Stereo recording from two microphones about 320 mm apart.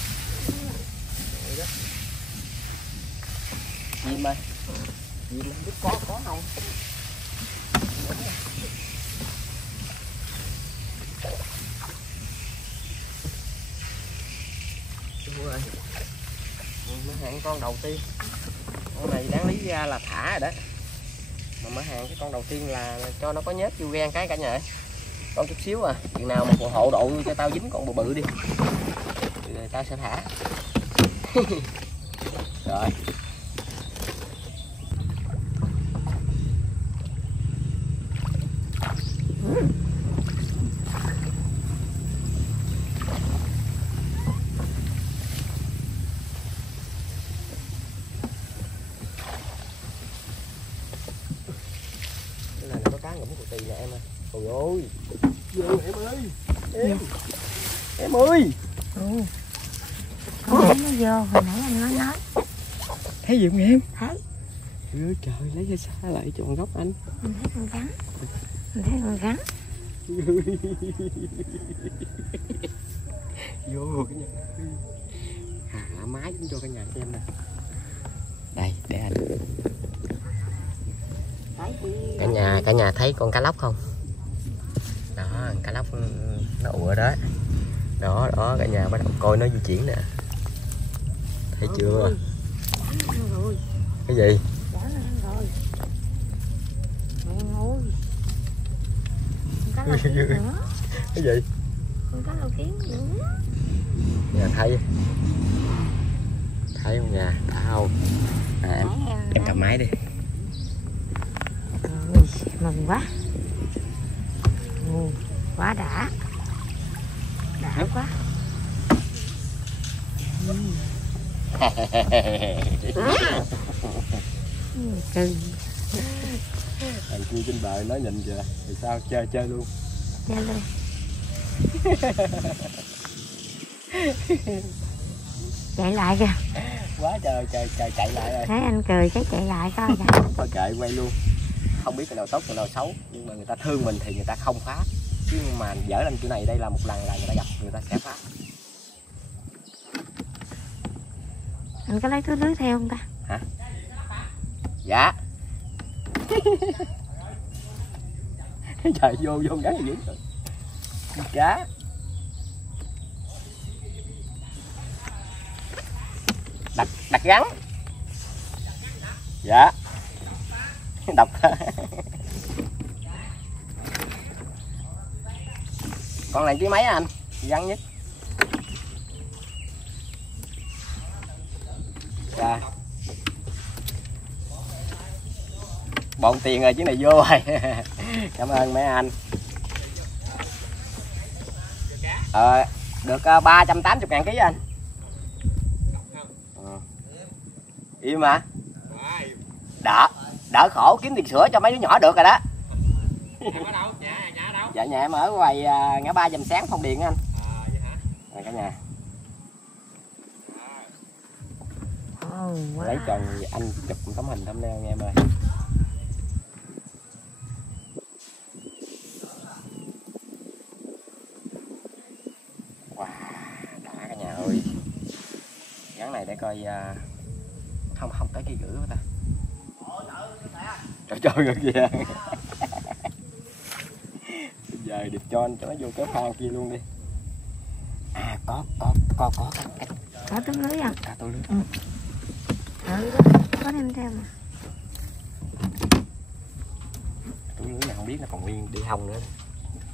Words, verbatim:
Chim ơi, chim không biết có có không? Ui, mới hàng con đầu tiên, con này đáng lý ra là thả rồi đó, mà mới hàng cái con đầu tiên là cho nó có nhớt vô gan cái cả nhà ơi. Con chút xíu à, chừng nào mà còn hộ độ cho tao dính con bự bự đi, rồi tao sẽ thả. Rồi. Ôi em ơi, em em ơi, ừ. Nó vô hồi nãy anh nói nói thấy gì không em? Thấy. Ôi trời, lấy ra xa lại chọn góc anh. Mình thấy con rắn, mình thấy con rắn. Vô cái nhà hạ máy cũng cho cái nhà em nè. Đây để anh. Cả nhà cả nhà thấy con cá lóc không? Đó, cá lóc nó ụa đó. Đó, đó, cả nhà bắt đầu coi nó di chuyển nè. Thấy chưa? Cái gì? Cái gì? Con cá lau kiến nữa. Nhà thấy. Thấy không nhà? Đã không? À, em, em cầm máy đi. Ôi, mừng quá. Ừ, quá đã. Đã quá. Ừ. Ừ. Thằng kia trên bờ nó nhìn kìa, thì sao chơi chơi luôn. Chơi luôn. Chạy lại kìa. Quá trời trời trời chạy lại rồi. Thấy anh cười cái chạy lại coi kìa. Thôi kệ quay luôn. Không biết cái nào tốt cái nào xấu, nhưng mà người ta thương mình thì người ta không phá. Chứ mà dở lên chỗ này đây là một lần là người ta gặp người ta sẽ phá. Anh có lấy túi lưới theo không ta? Hả? Dạ. Trời vô vô gắn dữ rồi. Cá. Đặt đặt gắn. Dạ. Đọc. Con này ký mấy anh? Gắn nhất. Dạ. Bộn tiền rồi, chuyến này vô rồi. Cảm ơn mấy anh. Ờ, được uh, ba trăm tám mươi ngàn ký anh. Ờ. Im mà. Đỡ, đỡ khổ kiếm tiền sữa cho mấy đứa nhỏ được rồi đó. Nhà đâu? Nhà, nhà đâu? Dạ nhà em ở ngoài uh, ngã ba Dầm Sáng Phong Điền anh. À, vậy hả? Rồi cả nhà. Oh, wow. Lấy cho anh chụp một tấm hình thumbnail nha em ơi. Wow, đã cả nhà ơi. Gắn này để coi uh... không không tới kia gửi ta. Trời trời rồi kìa. Bây giờ được cho anh cho nó vô cái khoang kia luôn đi. À có có có có cái có túi lưới à? Có túi lưới. Ừ. Ừ, có đem theo mà. Túi lưới này không biết nó còn nguyên đi hông nữa.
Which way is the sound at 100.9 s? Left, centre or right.
Centre.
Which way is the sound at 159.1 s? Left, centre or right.
Centre.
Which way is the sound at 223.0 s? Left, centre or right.
Centre.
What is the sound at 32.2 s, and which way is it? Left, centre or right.
Clip-clop, centre.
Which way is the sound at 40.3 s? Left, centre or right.
Centre.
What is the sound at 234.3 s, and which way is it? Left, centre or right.
Speech, centre.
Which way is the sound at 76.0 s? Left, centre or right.
Centre.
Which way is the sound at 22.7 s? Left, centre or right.
Centre.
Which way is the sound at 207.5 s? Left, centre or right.
Right.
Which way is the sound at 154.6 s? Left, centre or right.
Centre.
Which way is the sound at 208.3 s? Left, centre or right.
Centre.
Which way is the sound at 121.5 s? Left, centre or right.
Centre.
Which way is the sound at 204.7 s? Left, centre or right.
Centre.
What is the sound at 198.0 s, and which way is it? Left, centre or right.
Speech, centre.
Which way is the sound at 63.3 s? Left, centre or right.
Left.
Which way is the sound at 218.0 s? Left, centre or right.
Centre.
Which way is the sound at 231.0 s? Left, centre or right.
Centre.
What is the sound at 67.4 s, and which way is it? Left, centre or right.
Speech, centre.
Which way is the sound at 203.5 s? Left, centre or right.
Centre.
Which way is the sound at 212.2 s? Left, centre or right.
Centre.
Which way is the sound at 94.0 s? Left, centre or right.
Centre.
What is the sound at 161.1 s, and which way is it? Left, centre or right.
Speech, centre.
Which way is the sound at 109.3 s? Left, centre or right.
Left.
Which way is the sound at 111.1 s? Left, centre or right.
Centre.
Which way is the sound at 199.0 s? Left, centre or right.
Right.